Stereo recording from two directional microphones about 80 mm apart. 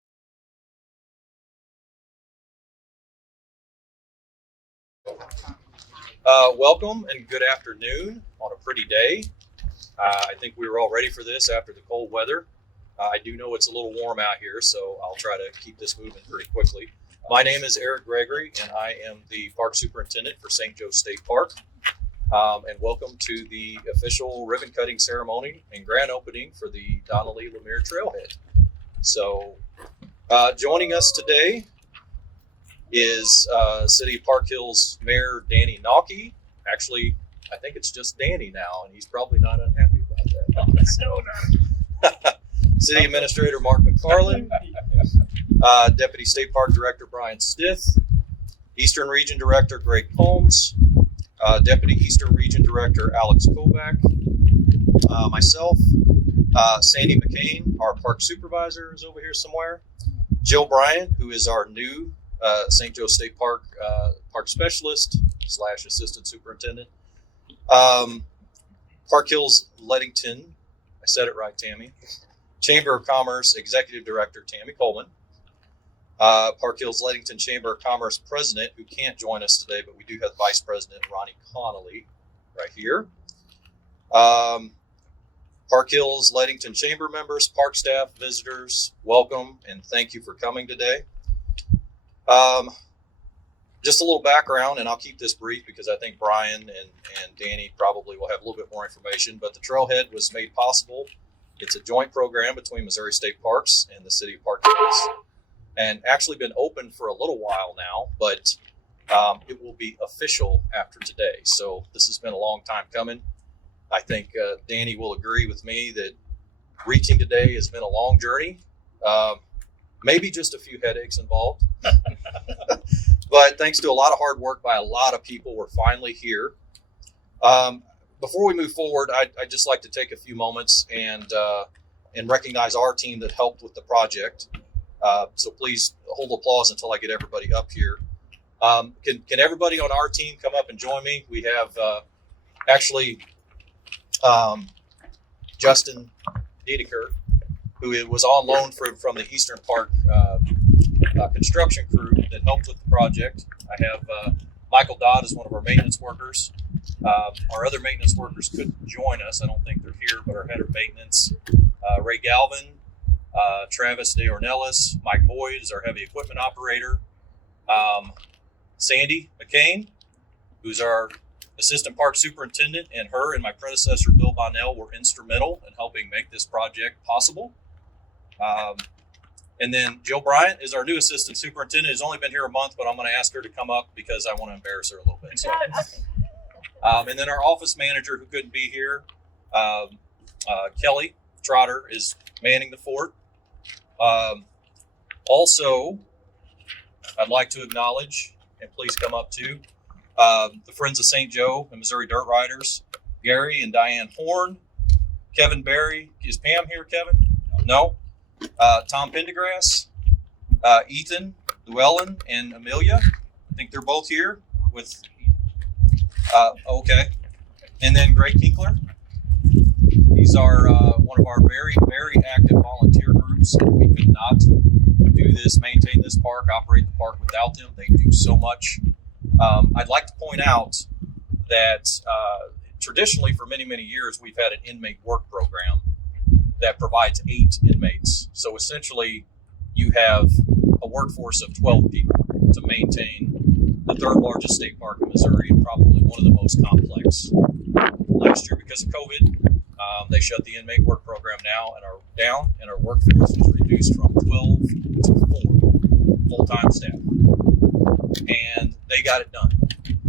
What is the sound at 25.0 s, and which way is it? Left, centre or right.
Speech, centre.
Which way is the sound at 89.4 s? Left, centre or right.
Centre.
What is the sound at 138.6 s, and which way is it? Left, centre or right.
Speech, centre.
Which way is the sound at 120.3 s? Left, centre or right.
Left.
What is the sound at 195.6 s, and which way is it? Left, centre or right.
Speech, centre.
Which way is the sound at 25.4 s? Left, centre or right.
Centre.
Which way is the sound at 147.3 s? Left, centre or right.
Centre.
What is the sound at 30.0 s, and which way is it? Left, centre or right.
Speech, centre.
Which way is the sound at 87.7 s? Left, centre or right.
Left.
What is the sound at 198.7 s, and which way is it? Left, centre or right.
Speech, right.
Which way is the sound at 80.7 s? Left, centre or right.
Centre.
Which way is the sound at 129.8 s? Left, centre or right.
Left.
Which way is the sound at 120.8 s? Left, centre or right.
Centre.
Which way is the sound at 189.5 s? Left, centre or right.
Centre.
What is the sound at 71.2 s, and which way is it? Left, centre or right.
Speech, centre.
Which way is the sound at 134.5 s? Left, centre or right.
Centre.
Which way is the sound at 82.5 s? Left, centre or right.
Right.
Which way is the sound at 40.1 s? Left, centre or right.
Right.